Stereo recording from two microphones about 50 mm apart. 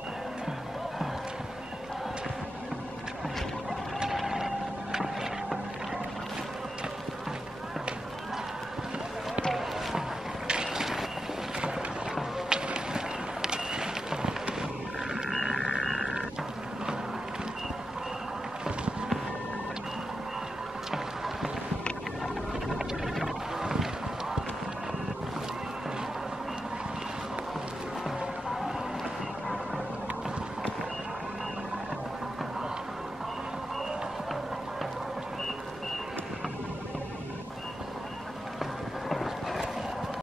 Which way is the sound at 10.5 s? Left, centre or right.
Centre.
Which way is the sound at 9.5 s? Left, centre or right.
Centre.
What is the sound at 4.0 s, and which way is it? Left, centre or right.
Vehicle, centre.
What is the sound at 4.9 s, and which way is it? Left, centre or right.
Boat, centre.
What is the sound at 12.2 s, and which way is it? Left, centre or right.
Music, centre.